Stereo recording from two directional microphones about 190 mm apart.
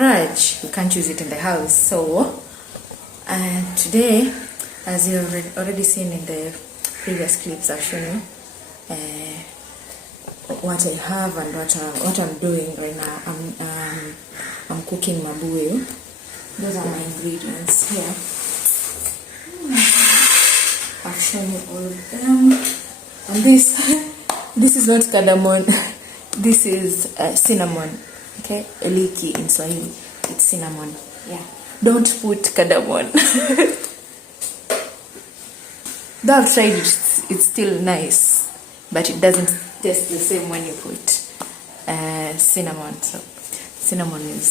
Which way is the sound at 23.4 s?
25° right (ahead or behind).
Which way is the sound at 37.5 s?
5° right (ahead or behind).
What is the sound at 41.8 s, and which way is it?
Speech, 5° right (ahead or behind).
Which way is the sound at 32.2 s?
10° right (ahead or behind).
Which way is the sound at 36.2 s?
15° right (ahead or behind).